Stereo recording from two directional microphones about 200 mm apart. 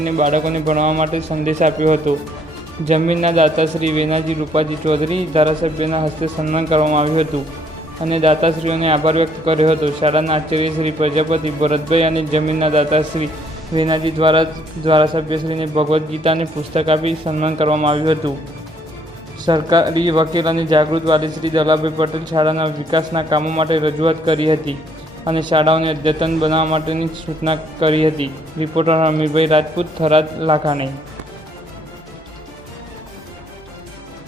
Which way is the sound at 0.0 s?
40° right (ahead or behind).